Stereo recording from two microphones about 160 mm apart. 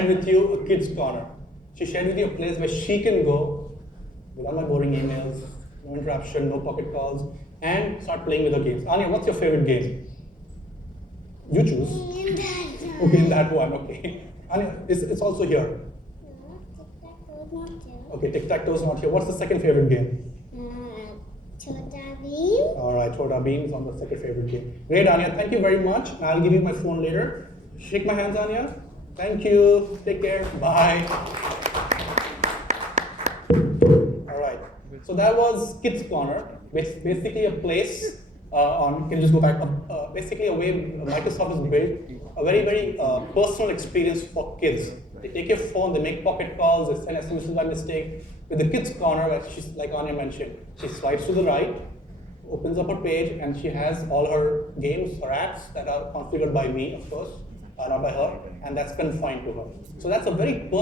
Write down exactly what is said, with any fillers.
with you a kids corner. She shared with you a place where she can go without my boring emails, no interruption, no pocket calls, and start playing with her games. Anya, what's your favorite game? You choose. In that one. Okay, in that one, okay. Anya, it's, it's also here. No, tic-tac-toe is not here. Okay, tic-tac-toe is not here. What's the second favorite game? Uh, Chota Beam. All right, Chota Beam is on the second favorite game. Great, Anya. Thank you very much. I'll give you my phone later. Shake my hands, Anya. Thank you. Take care. Bye. All right. So that was Kids Corner. Basically a place uh, on, can you just go back, uh, basically a way Microsoft has built a very, very uh, personal experience for kids. They take your phone, they make pocket calls, they send S M Ses by mistake. With the Kids Corner, where she's, like Anya mentioned, she swipes to the right, opens up her page, and she has all her games or apps that are configured by me, of course, uh, not by her, and that's confined to her. So that's a very personal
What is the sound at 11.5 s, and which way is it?
A child's voice, 55° left (ahead or behind).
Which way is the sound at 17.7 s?
55° left (ahead or behind).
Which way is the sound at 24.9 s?
55° left (ahead or behind).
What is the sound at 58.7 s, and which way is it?
A man's voice, 55° left (ahead or behind).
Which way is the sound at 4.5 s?
55° left (ahead or behind).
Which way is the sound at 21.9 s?
55° left (ahead or behind).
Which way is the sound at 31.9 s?
50° right (ahead or behind).